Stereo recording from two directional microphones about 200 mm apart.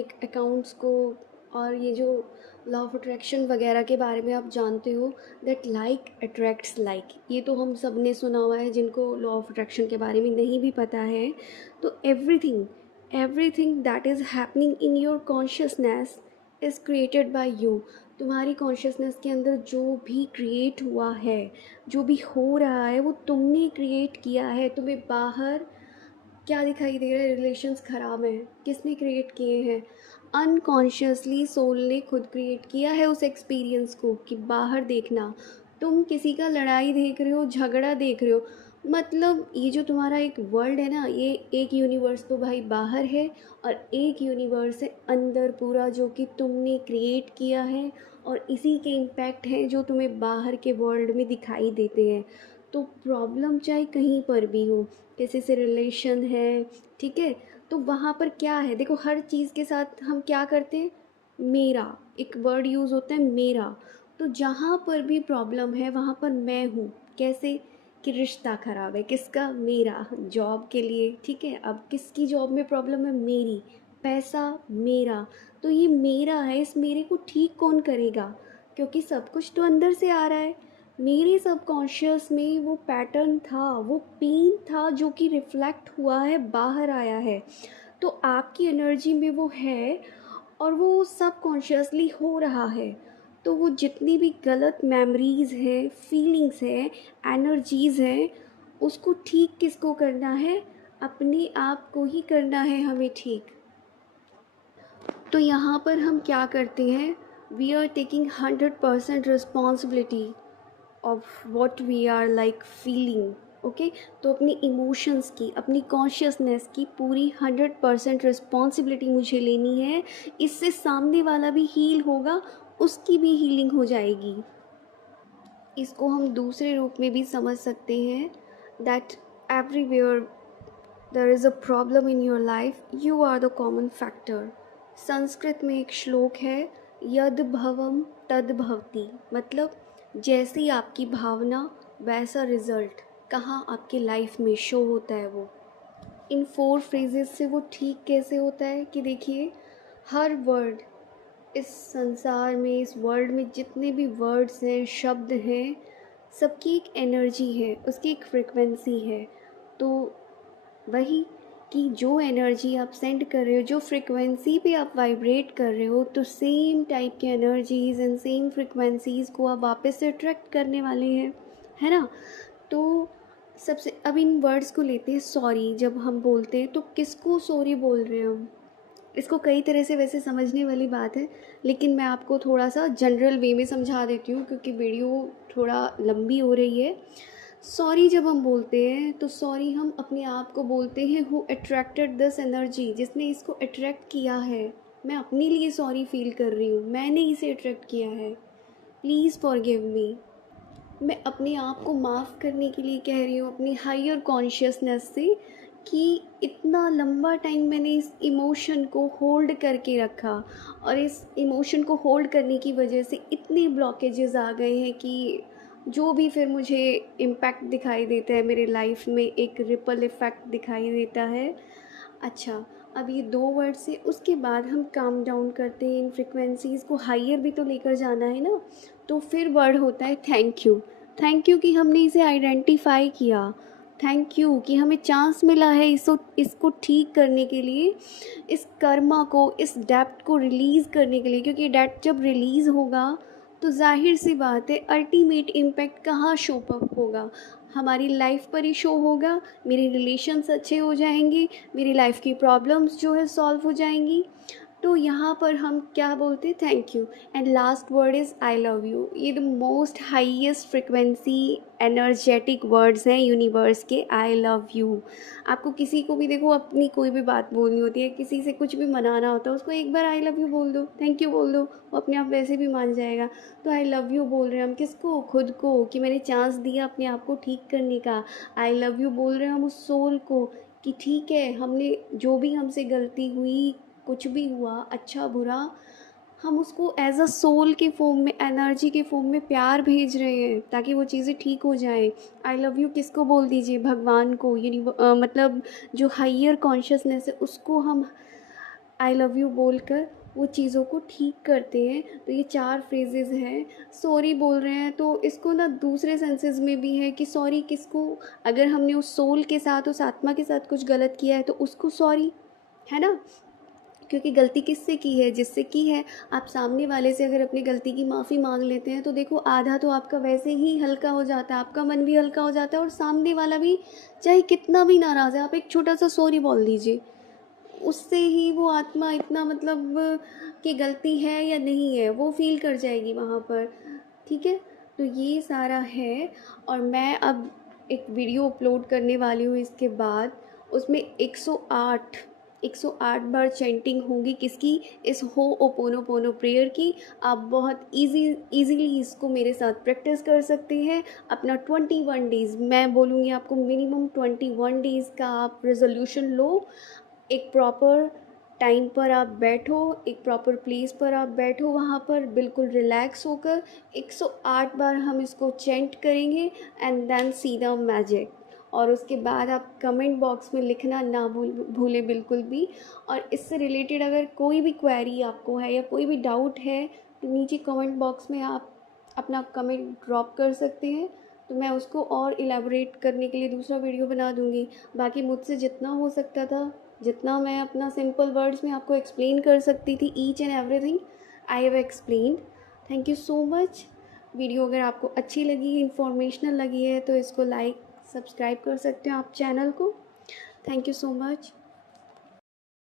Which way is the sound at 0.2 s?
55° left (ahead or behind).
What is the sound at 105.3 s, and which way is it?
A woman's voice, 45° left (ahead or behind).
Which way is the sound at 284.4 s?
45° left (ahead or behind).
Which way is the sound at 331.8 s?
40° left (ahead or behind).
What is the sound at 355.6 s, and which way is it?
A woman's voice, 45° left (ahead or behind).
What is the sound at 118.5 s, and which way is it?
Speech, 60° left (ahead or behind).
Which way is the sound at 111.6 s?
65° left (ahead or behind).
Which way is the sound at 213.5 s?
45° left (ahead or behind).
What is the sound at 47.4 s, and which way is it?
Speech, 45° left (ahead or behind).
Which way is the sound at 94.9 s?
55° left (ahead or behind).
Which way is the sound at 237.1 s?
60° left (ahead or behind).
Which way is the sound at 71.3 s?
50° left (ahead or behind).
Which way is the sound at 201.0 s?
35° left (ahead or behind).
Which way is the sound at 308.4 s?
50° left (ahead or behind).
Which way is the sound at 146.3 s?
40° left (ahead or behind).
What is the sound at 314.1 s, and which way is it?
A woman's voice, 45° left (ahead or behind).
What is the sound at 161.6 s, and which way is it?
Speech, 50° left (ahead or behind).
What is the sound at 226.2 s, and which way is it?
A woman's voice, 60° left (ahead or behind).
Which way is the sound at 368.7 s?
35° left (ahead or behind).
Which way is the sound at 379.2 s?
20° left (ahead or behind).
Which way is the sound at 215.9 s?
50° left (ahead or behind).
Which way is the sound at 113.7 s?
60° left (ahead or behind).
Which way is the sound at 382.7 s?
40° left (ahead or behind).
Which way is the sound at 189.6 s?
40° left (ahead or behind).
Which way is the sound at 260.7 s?
55° left (ahead or behind).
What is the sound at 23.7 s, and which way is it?
A woman's voice, 55° left (ahead or behind).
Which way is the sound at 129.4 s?
60° left (ahead or behind).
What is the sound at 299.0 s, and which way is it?
A woman's voice, 55° left (ahead or behind).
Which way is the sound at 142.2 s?
55° left (ahead or behind).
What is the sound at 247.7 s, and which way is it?
A woman's voice, 50° left (ahead or behind).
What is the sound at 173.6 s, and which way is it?
A woman's voice, 50° left (ahead or behind).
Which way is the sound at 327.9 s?
35° left (ahead or behind).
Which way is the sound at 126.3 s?
60° left (ahead or behind).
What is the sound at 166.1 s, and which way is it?
A woman's voice, 55° left (ahead or behind).